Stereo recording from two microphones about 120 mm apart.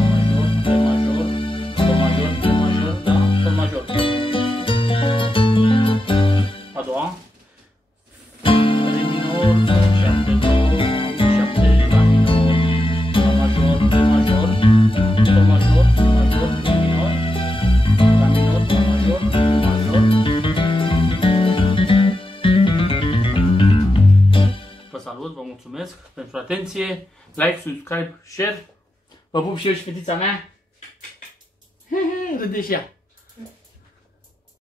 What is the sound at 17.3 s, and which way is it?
Music, 45° left (ahead or behind).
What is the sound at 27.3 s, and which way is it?
Speech, 15° left (ahead or behind).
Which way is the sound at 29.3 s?
40° left (ahead or behind).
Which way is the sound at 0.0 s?
45° left (ahead or behind).